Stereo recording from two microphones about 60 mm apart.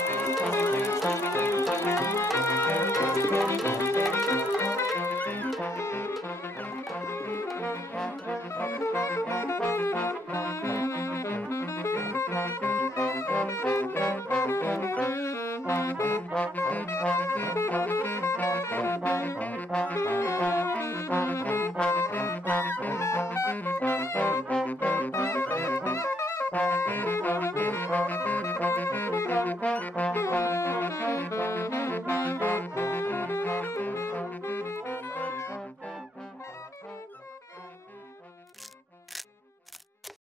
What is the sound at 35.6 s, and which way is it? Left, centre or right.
Brass instrument, centre.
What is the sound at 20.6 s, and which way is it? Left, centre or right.
Saxophone, left.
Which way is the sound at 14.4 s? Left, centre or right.
Left.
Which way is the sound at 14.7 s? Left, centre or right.
Left.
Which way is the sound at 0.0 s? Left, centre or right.
Left.